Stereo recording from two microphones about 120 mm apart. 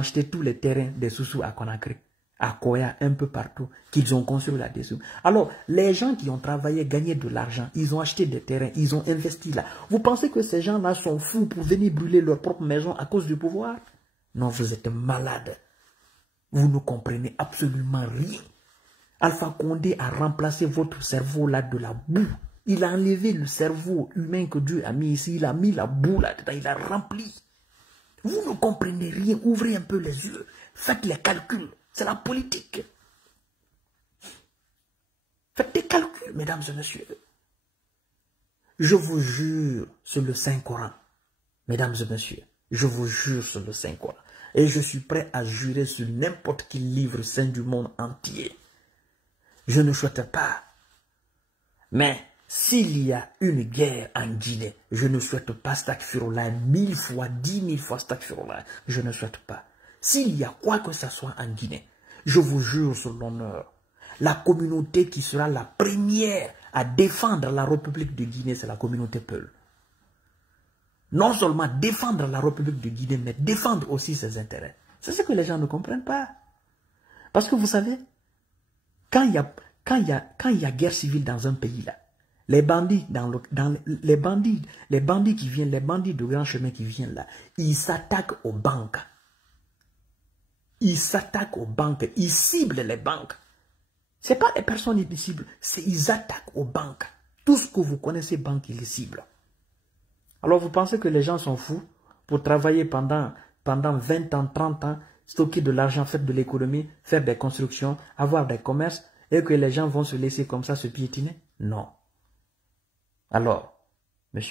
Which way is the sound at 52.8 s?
15° left (ahead or behind).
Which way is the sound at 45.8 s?
25° left (ahead or behind).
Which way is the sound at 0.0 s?
15° left (ahead or behind).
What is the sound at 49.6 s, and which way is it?
Speech, 20° left (ahead or behind).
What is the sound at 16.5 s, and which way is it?
Speech, 25° left (ahead or behind).